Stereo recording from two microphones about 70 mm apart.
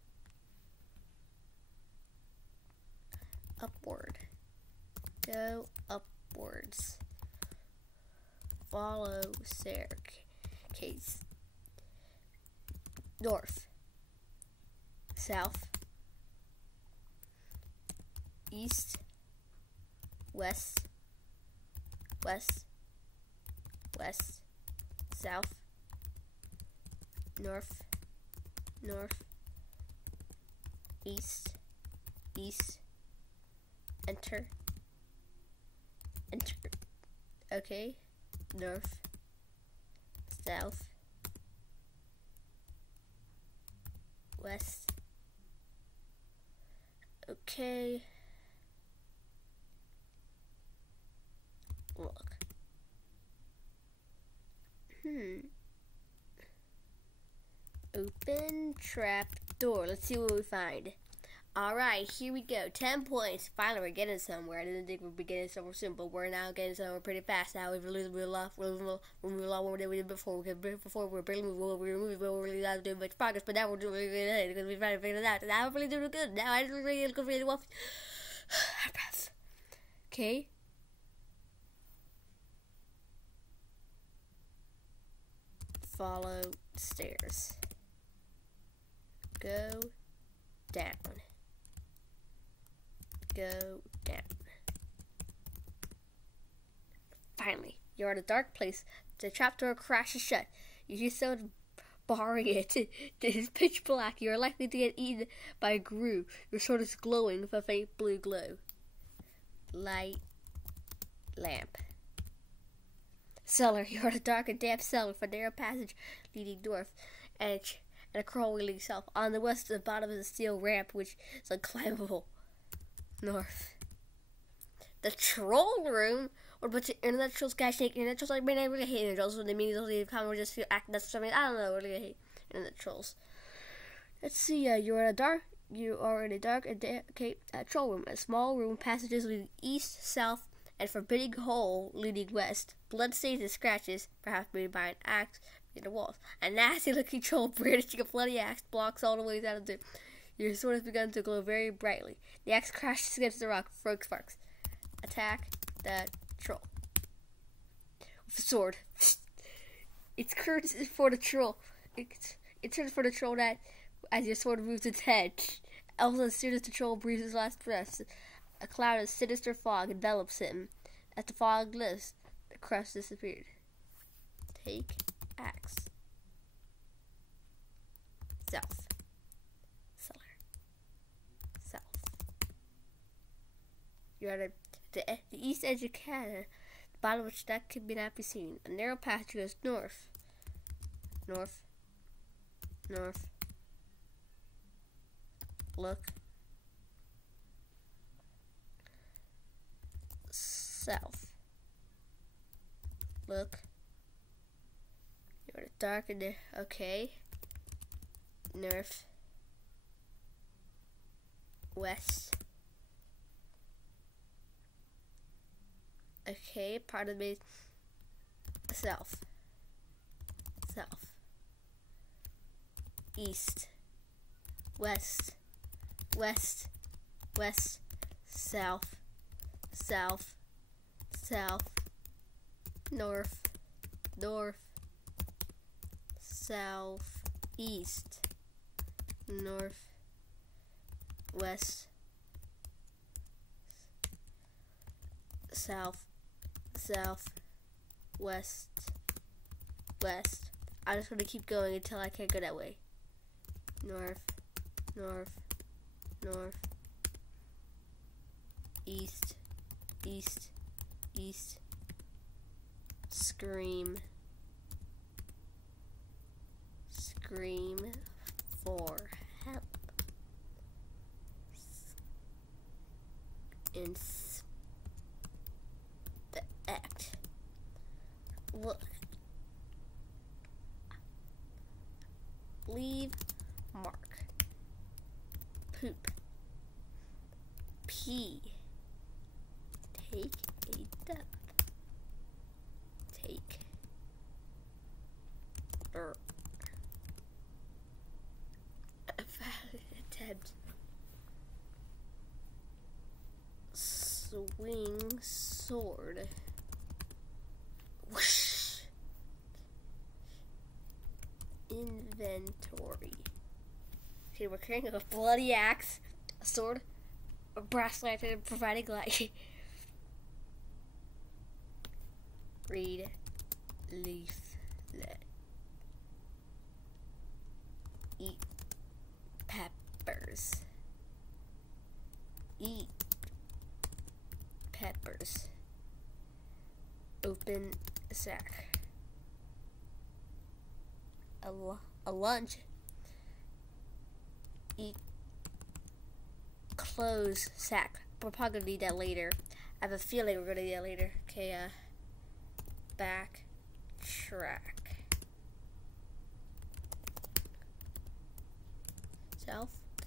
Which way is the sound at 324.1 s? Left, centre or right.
Centre.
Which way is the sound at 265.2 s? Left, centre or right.
Right.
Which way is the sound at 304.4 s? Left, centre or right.
Centre.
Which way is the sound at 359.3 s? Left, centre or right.
Centre.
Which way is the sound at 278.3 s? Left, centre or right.
Centre.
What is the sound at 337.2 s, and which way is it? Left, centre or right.
Speech, centre.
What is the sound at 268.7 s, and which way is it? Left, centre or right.
Speech, centre.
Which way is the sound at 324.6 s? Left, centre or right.
Centre.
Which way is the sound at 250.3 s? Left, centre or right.
Centre.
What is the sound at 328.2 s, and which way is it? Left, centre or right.
Typing, centre.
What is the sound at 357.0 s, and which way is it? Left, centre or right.
Computer keyboard, centre.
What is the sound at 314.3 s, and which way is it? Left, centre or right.
Speech, centre.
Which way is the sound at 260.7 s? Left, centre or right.
Centre.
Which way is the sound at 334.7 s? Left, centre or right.
Centre.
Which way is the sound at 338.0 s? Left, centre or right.
Centre.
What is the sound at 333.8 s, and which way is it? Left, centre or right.
Computer keyboard, right.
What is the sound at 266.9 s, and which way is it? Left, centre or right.
Whispering, centre.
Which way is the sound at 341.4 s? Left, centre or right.
Centre.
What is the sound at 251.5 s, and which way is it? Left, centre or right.
Speech, centre.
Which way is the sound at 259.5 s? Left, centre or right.
Centre.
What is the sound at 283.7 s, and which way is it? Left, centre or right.
Whispering, centre.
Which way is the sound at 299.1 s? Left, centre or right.
Centre.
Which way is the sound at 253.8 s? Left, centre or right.
Centre.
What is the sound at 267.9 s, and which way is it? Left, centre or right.
Typing, centre.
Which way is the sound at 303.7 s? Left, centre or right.
Centre.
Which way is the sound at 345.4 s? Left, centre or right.
Right.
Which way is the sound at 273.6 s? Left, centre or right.
Centre.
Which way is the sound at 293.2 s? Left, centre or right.
Centre.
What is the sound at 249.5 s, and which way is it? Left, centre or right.
Typing, centre.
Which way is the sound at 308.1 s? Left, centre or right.
Centre.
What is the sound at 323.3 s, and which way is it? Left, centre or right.
Typing, centre.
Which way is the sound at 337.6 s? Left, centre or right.
Centre.